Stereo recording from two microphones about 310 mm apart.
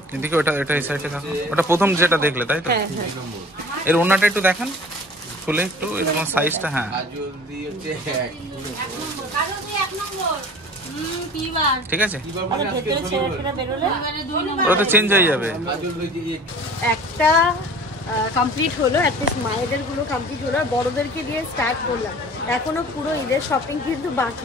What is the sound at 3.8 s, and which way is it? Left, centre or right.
Speech, centre.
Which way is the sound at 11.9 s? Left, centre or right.
Centre.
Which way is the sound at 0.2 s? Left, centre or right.
Centre.